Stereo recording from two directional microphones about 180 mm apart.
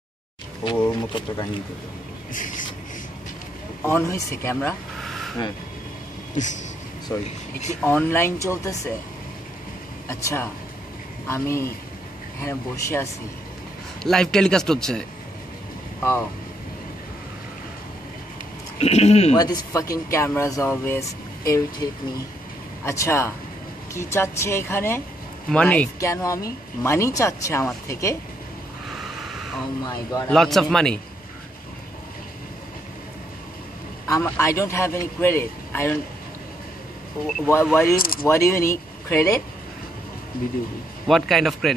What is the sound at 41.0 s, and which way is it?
A man's voice, centre (ahead or behind).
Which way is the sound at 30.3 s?
Centre (ahead or behind).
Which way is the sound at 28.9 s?
Centre (ahead or behind).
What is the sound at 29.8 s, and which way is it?
Speech, 20° left (ahead or behind).